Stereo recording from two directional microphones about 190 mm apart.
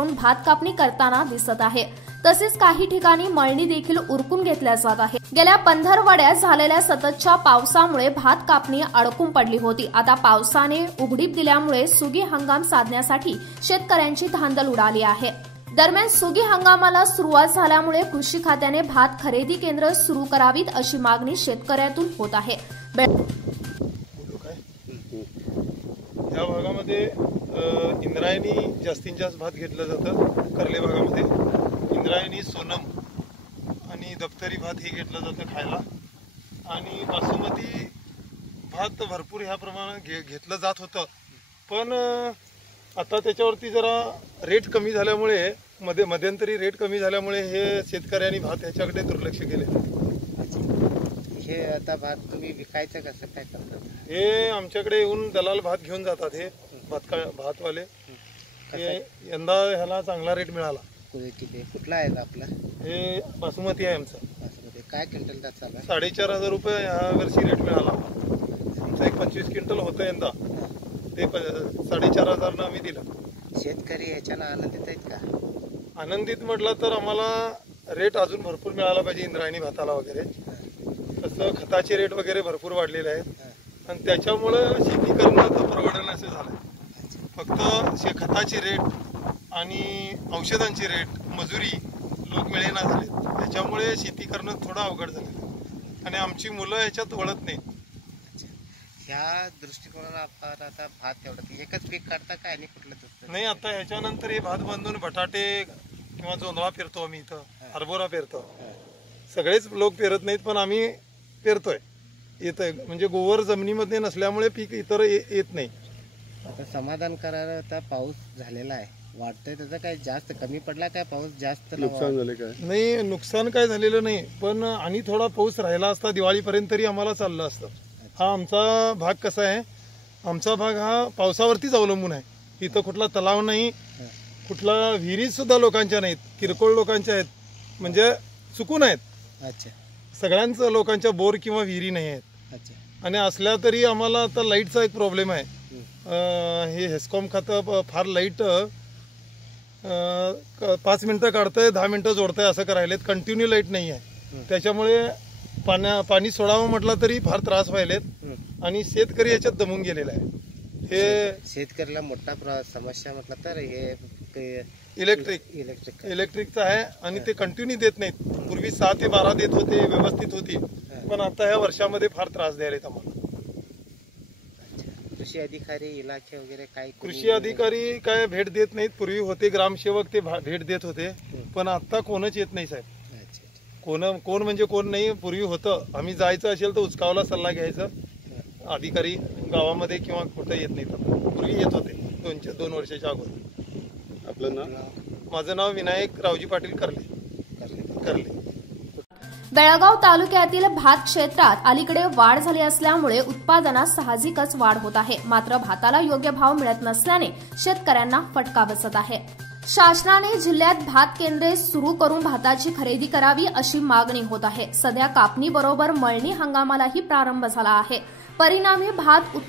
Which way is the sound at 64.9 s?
50° right (ahead or behind).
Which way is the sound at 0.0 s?
20° right (ahead or behind).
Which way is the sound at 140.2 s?
5° right (ahead or behind).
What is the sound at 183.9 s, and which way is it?
Speech, 5° right (ahead or behind).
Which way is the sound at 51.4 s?
50° right (ahead or behind).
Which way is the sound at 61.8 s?
50° right (ahead or behind).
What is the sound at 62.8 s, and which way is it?
Speech, 10° right (ahead or behind).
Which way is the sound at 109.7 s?
Centre (ahead or behind).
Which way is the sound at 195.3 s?
5° right (ahead or behind).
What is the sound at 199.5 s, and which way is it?
A woman's voice, 20° right (ahead or behind).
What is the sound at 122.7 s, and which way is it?
Speech, centre (ahead or behind).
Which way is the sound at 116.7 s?
55° right (ahead or behind).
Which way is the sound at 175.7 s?
65° right (ahead or behind).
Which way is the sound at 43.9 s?
5° right (ahead or behind).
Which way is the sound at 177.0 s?
5° right (ahead or behind).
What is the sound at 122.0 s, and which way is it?
Speech, 15° left (ahead or behind).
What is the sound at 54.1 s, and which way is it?
Speech, 5° right (ahead or behind).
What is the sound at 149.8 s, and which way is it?
Speech, 5° right (ahead or behind).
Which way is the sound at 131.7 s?
5° right (ahead or behind).